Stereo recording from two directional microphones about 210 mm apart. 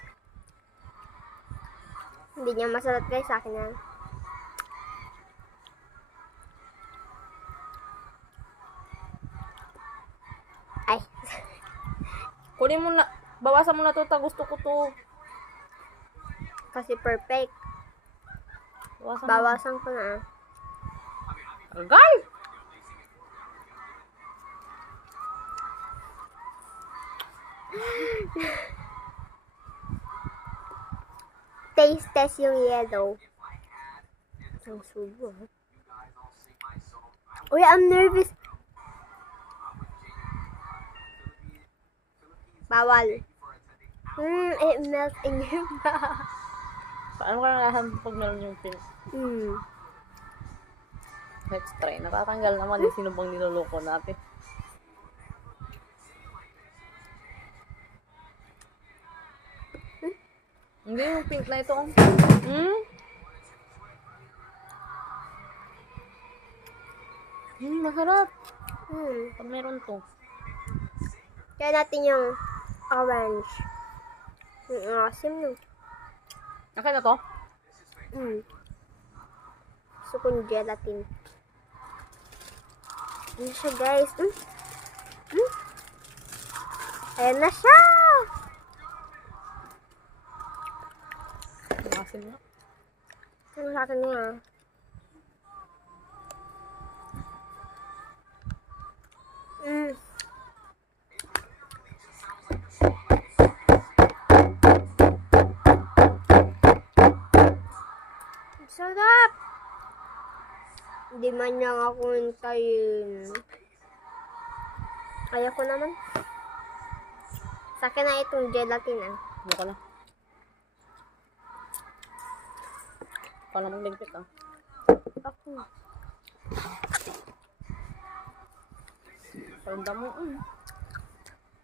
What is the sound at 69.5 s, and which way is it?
Speech, 25° right (ahead or behind).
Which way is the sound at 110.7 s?
10° left (ahead or behind).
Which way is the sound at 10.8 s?
10° left (ahead or behind).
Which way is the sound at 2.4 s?
15° left (ahead or behind).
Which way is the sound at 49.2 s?
15° left (ahead or behind).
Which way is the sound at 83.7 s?
10° left (ahead or behind).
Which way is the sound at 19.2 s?
10° left (ahead or behind).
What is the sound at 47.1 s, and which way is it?
Speech, 25° right (ahead or behind).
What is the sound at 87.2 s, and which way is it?
Speech, 10° left (ahead or behind).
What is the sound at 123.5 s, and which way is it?
Speech, 25° right (ahead or behind).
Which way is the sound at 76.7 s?
25° right (ahead or behind).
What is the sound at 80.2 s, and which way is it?
Speech, 10° left (ahead or behind).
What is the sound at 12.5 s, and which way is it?
A woman's voice, 20° right (ahead or behind).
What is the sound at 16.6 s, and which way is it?
Speech, 5° left (ahead or behind).